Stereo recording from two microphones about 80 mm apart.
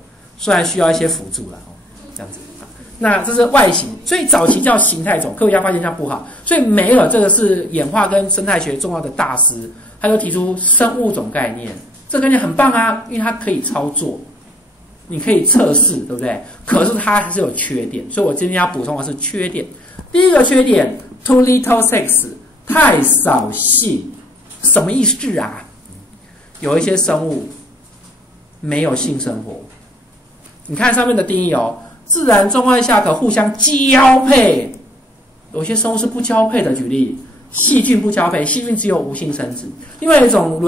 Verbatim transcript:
所以还需要一些辅助啦，哦，这样子啊。那这是外形，所以早期叫形态种，科学家发现这样不好，所以梅尔这个是演化跟生态学重要的大师，他就提出生物种概念，这个概念很棒啊，因为它可以操作，你可以测试，对不对？可是它还是有缺点，所以我今天要补充的是缺点。第一个缺点 ，too little sex， 太少性，什么意思啊？有一些生物没有性生活，你看上面的定义哦。自然状况下可互相交配，有些生物是不交配的。举例，细菌不交配，细菌只有无性生殖。另外一种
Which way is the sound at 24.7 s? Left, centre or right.
Centre.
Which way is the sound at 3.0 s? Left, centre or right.
Centre.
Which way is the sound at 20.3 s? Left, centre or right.
Centre.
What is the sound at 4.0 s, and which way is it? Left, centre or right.
Speech, centre.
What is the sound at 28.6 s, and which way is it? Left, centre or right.
Speech, centre.